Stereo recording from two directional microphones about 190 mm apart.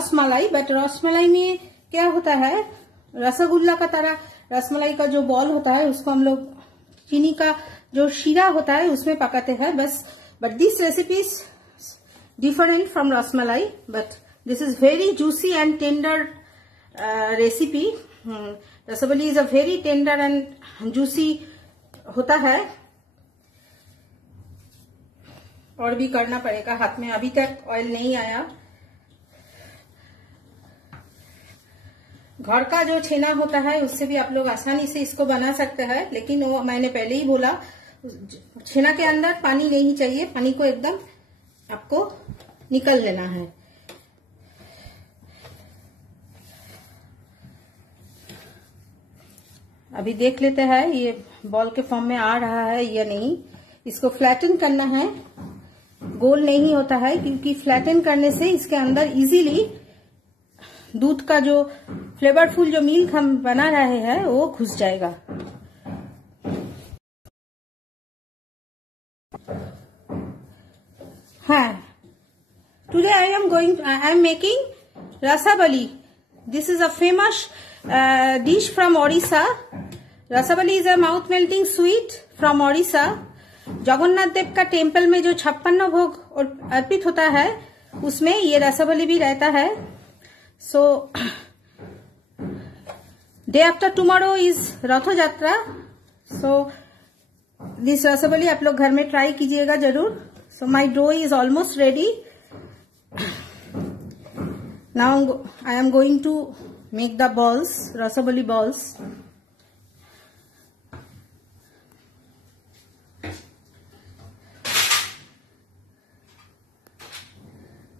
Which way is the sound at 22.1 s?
15° right (ahead or behind).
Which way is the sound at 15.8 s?
5° right (ahead or behind).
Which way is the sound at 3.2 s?
15° right (ahead or behind).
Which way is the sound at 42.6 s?
45° right (ahead or behind).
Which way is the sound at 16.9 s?
10° right (ahead or behind).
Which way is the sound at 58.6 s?
15° right (ahead or behind).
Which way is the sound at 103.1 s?
20° left (ahead or behind).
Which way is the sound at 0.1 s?
25° right (ahead or behind).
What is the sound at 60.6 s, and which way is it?
A woman's voice, centre (ahead or behind).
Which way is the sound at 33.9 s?
40° right (ahead or behind).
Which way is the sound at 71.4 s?
15° left (ahead or behind).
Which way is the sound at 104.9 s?
15° left (ahead or behind).